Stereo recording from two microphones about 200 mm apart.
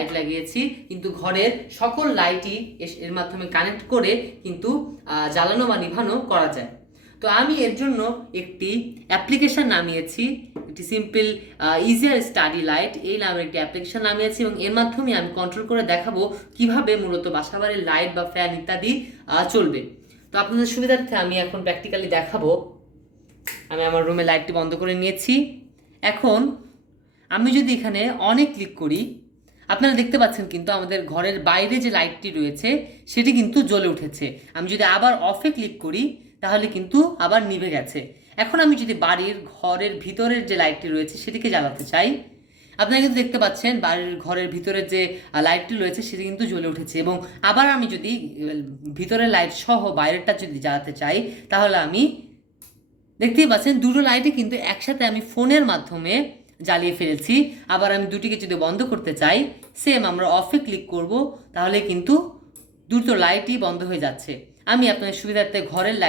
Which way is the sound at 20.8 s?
40° right (ahead or behind).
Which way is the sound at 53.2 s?
65° right (ahead or behind).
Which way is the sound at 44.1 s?
60° right (ahead or behind).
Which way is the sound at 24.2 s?
65° right (ahead or behind).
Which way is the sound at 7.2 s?
55° right (ahead or behind).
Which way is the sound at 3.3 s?
55° right (ahead or behind).